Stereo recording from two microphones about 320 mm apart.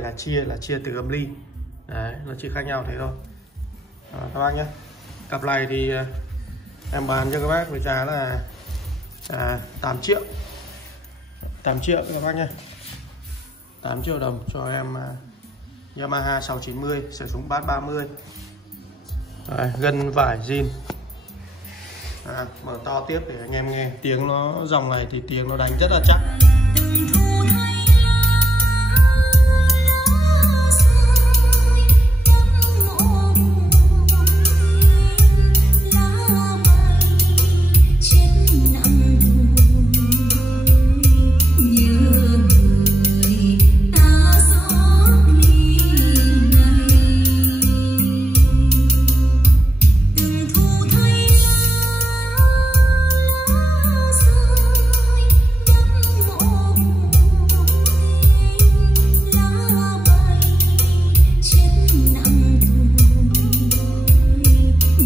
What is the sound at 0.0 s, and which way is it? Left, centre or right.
A man's voice, centre.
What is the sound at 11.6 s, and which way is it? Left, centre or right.
Speech, left.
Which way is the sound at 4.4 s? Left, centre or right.
Centre.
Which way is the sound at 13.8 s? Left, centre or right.
Centre.